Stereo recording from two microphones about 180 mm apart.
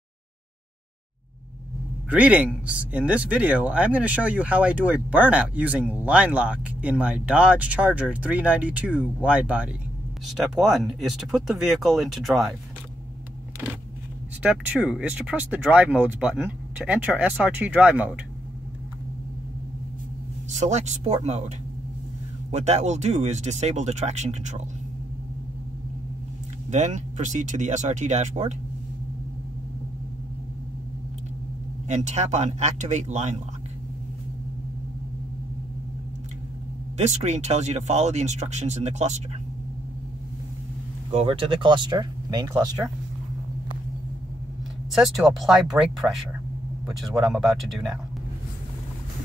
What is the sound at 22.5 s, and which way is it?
Speech, 40° right (ahead or behind).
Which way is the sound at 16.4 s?
10° right (ahead or behind).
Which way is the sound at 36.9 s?
40° right (ahead or behind).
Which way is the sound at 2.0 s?
10° right (ahead or behind).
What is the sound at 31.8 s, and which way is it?
Speech, 40° right (ahead or behind).